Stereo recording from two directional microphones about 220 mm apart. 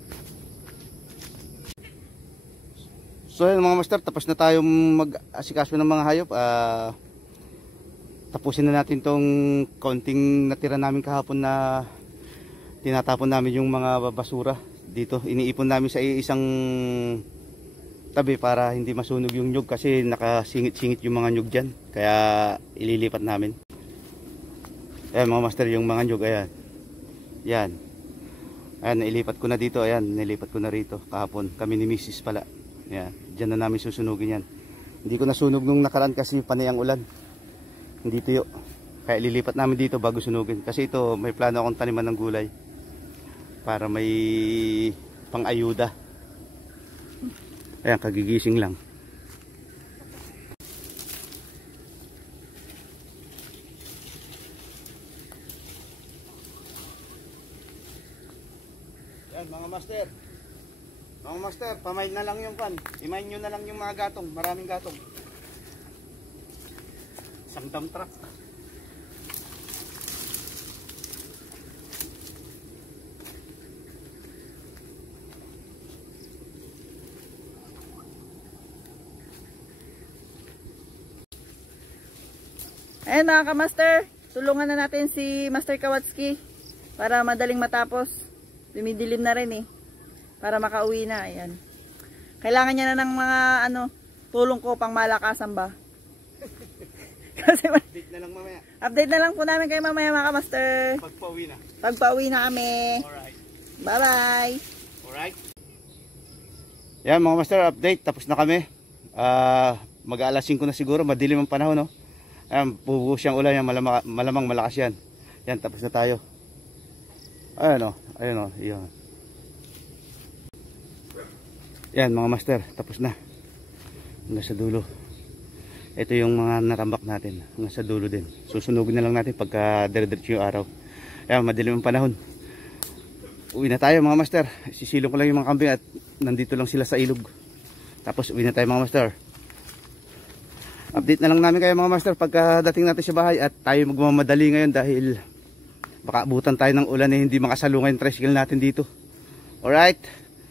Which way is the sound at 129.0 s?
Centre (ahead or behind).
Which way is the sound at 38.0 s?
15° right (ahead or behind).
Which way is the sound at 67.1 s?
10° left (ahead or behind).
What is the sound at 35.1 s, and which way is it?
A man's voice, 20° right (ahead or behind).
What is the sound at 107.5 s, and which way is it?
Speech, centre (ahead or behind).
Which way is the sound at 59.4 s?
25° left (ahead or behind).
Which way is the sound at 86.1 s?
5° right (ahead or behind).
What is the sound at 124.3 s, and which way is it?
Speech, 5° left (ahead or behind).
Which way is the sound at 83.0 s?
5° right (ahead or behind).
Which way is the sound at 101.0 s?
10° left (ahead or behind).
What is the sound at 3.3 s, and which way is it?
A man's voice, centre (ahead or behind).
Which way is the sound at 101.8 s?
15° right (ahead or behind).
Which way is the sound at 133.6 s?
Centre (ahead or behind).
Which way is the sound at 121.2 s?
50° right (ahead or behind).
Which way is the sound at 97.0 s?
10° right (ahead or behind).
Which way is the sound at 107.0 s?
Centre (ahead or behind).